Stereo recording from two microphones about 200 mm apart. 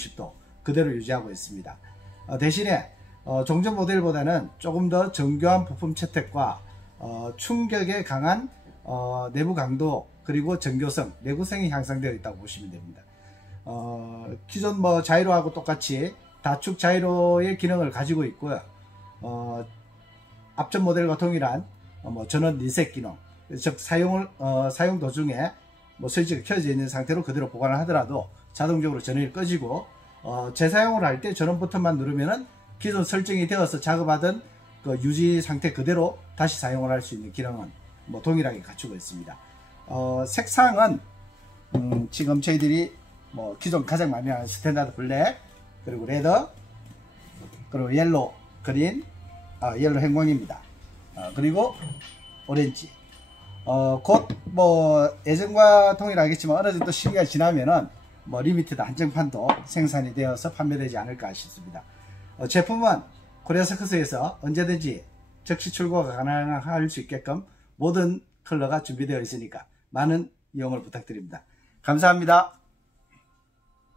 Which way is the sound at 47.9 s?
15° left (ahead or behind).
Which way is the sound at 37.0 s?
10° left (ahead or behind).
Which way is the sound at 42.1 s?
20° left (ahead or behind).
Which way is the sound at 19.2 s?
10° left (ahead or behind).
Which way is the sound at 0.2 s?
10° left (ahead or behind).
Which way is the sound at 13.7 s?
10° left (ahead or behind).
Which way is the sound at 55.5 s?
15° left (ahead or behind).